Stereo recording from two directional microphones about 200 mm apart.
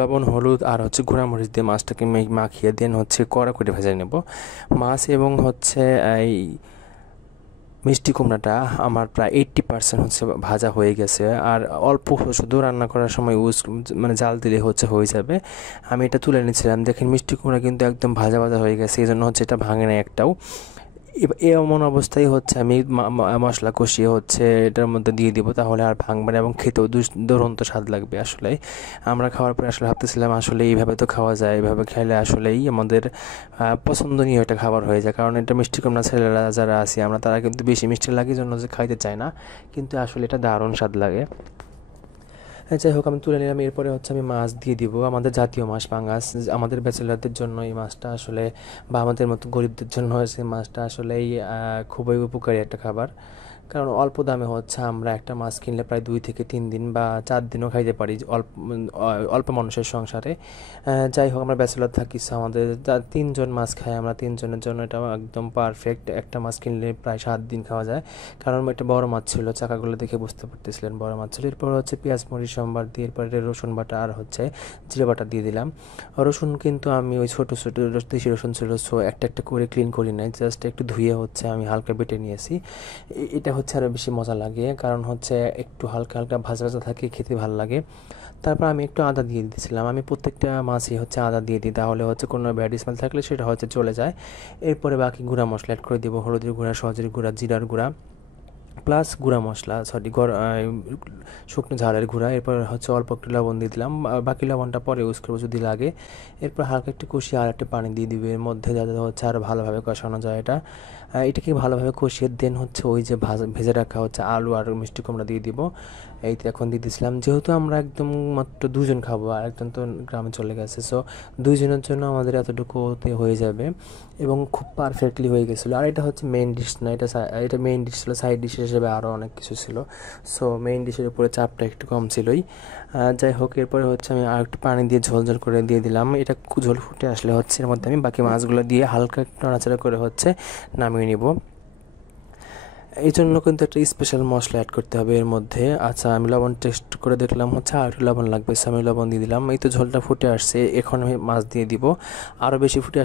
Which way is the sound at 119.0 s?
20° left (ahead or behind).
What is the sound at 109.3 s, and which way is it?
Speech, 30° left (ahead or behind).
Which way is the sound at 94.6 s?
20° left (ahead or behind).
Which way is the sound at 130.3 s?
10° left (ahead or behind).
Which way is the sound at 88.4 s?
25° left (ahead or behind).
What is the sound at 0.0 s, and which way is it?
Speech, 45° left (ahead or behind).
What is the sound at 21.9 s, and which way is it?
Speech, 45° left (ahead or behind).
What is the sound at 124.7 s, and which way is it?
Speech, 20° left (ahead or behind).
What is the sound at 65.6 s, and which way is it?
Speech, 30° left (ahead or behind).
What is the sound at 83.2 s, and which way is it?
Speech, 15° left (ahead or behind).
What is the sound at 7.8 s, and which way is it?
Speech, 45° left (ahead or behind).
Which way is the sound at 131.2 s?
45° left (ahead or behind).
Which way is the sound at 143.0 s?
50° left (ahead or behind).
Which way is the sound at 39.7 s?
5° left (ahead or behind).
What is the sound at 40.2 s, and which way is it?
Speech, 30° left (ahead or behind).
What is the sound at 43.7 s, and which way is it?
Speech, 30° left (ahead or behind).